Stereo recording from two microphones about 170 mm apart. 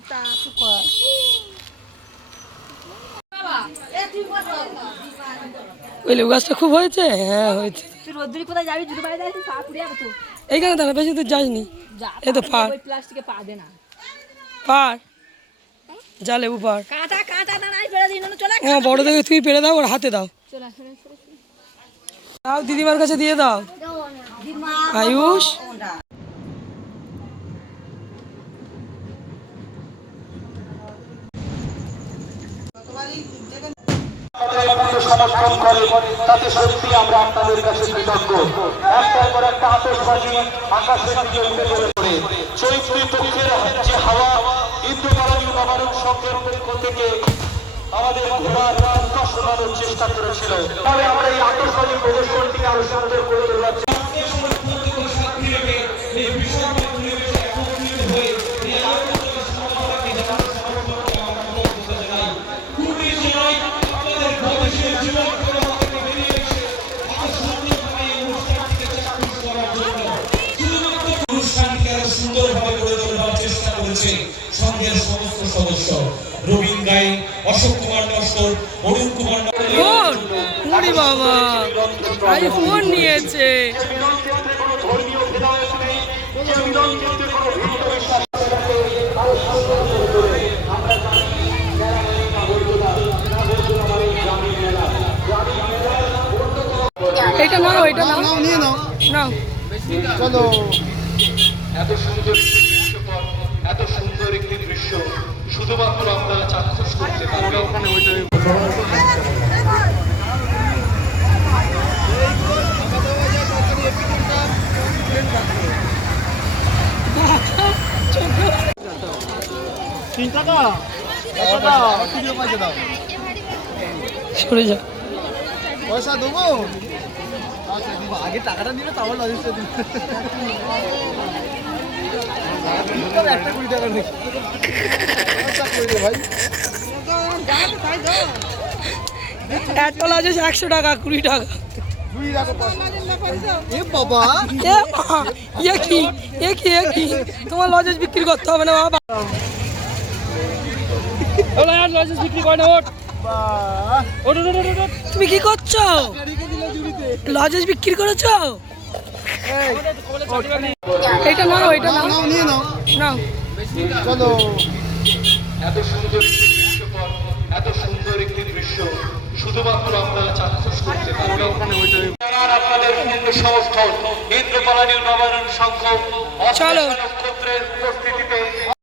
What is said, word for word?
ওই লেবু গাছটা খুব হয়েছে। হ্যাঁ হয়েছে। এইখানে দাঁড়া, বেশি তো যাসনি। এই তো পার প্লাস্টিকে পা দে না, পার যা লেবু পার। কাঁটা কাঁটা দাঁড়াই ফেলে দিন চলে। হ্যাঁ বড় দেখে তুই পেরে দাও, ওর হাতে দাও। দাও দিদিমার কাছে দিয়ে দাও। আয়ুষ সমর্থন করে তাতে সত্যি আমরা আপনাদের কাছে কৃতজ্ঞ। একটার পর একটা আতশবাজি আকাশের দিকে উঠে চলে পড়ে। চৈত্রী পক্ষের যে হাওয়া ইন্দ্রপালনী নবারণ সংঘের পক্ষ থেকে আমাদের ঘোড়ার রাস্তা শোনানোর চেষ্টা করেছিল। তবে আমরা এই আতশবাজি প্রদর্শনটিকে আরো সুন্দর করে তোলার সংঘের সমস্ত সদস্য রবীন গাই, অশোক কুমার নস্কর, অরুণ কুমার ফোন নিয়েছে। এটা নাও, এটা নাও, নিয়ে নাও, নাও চলো। এত সুন্দর এত সুন্দর একটি দৃশ্য শুধুমাত্র আপনারা চাক্ষুষ করতে পারবেন। সরে যা, পয়সা দেবো আগে, টাকাটা দিলে তাও লজিস্টার একটা কুড়ি টাকা ভাই। এত লাজেস একশো টাকা, কুড়ি টাকা বাবা। এ কি এ কি এ কি তোমার লজেস বিক্রি করতে হবে না বাবা। লজেস বিক্রি করে না। তুমি কি করছো? লজেস বিক্রি করেছো? এটা নাও, এটা নাও, নিয়ে নাও, নাও চলো। এত সুন্দর এত সুন্দর একটি দৃশ্য শুধুমাত্র আপনারা চাক্ষুষ করতে পারবেন। আপনাদের পূর্ণ সমর্থন ইন্দ্রপালনী নবায়ন সংঘ নক্ষত্রের উপস্থিতিতে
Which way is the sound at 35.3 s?
5° left (ahead or behind).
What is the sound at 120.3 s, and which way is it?
Speech, 45° left (ahead or behind).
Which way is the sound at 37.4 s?
20° right (ahead or behind).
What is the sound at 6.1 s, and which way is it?
Speech, 5° left (ahead or behind).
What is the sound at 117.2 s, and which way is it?
Vehicle, 75° left (ahead or behind).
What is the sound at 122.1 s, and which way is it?
Speech, 35° left (ahead or behind).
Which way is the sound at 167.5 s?
45° left (ahead or behind).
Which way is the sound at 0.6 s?
25° right (ahead or behind).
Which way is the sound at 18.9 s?
25° left (ahead or behind).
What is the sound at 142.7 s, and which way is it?
Speech, 45° right (ahead or behind).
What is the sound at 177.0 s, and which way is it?
A man's voice, 40° left (ahead or behind).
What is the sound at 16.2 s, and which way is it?
Speech, 5° right (ahead or behind).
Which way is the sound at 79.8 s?
10° left (ahead or behind).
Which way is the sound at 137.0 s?
40° right (ahead or behind).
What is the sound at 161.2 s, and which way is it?
Speech, 5° left (ahead or behind).